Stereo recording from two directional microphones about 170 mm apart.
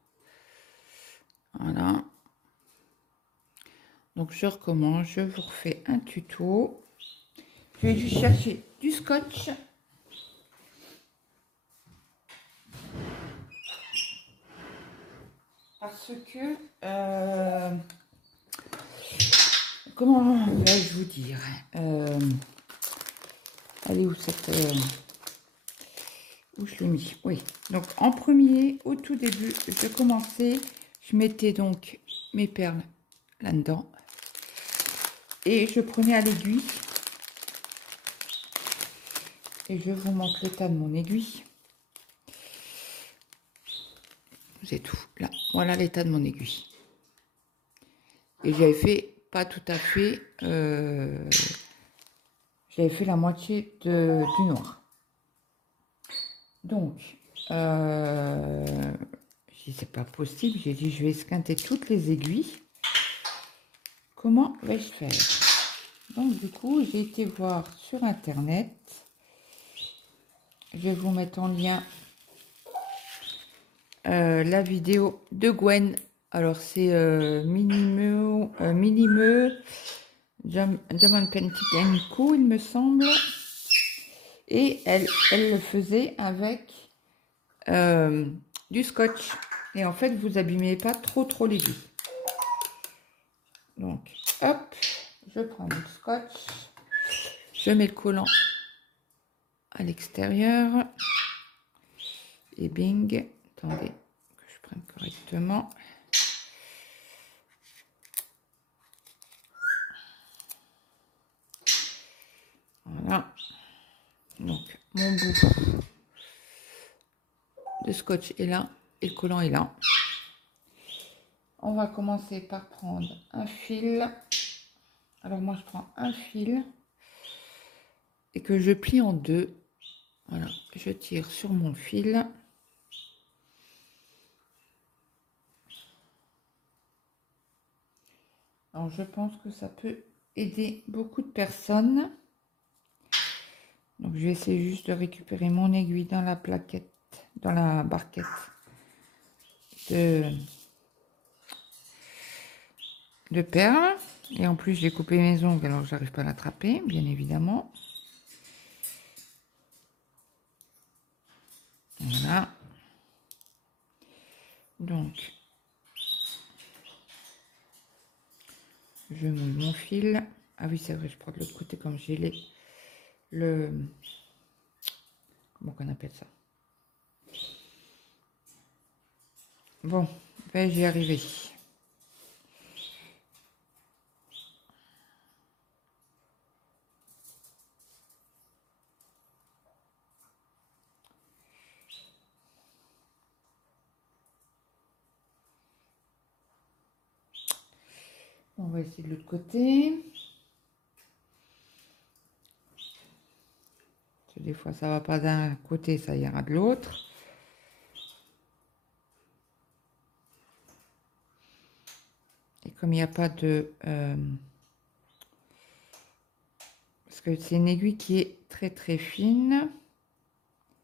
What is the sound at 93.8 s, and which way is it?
Cash register, 45° left (ahead or behind).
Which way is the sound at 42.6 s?
55° left (ahead or behind).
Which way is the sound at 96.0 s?
25° left (ahead or behind).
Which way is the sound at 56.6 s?
25° left (ahead or behind).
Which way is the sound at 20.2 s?
10° left (ahead or behind).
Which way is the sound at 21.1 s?
60° left (ahead or behind).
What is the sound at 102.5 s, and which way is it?
Speech, 55° left (ahead or behind).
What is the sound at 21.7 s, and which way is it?
Speech, 35° left (ahead or behind).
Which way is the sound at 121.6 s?
20° left (ahead or behind).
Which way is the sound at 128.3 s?
55° left (ahead or behind).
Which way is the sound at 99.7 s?
55° left (ahead or behind).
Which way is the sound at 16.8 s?
15° left (ahead or behind).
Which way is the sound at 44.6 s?
60° left (ahead or behind).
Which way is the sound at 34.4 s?
20° left (ahead or behind).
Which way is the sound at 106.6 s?
45° left (ahead or behind).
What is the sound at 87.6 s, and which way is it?
Speech, 55° left (ahead or behind).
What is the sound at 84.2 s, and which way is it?
Speech, 35° left (ahead or behind).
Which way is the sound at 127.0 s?
50° left (ahead or behind).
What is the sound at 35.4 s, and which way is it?
Speech, 45° left (ahead or behind).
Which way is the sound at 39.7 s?
30° left (ahead or behind).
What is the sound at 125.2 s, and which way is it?
Speech, 35° left (ahead or behind).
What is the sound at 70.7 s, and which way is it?
Speech, 30° left (ahead or behind).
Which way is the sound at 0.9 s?
60° left (ahead or behind).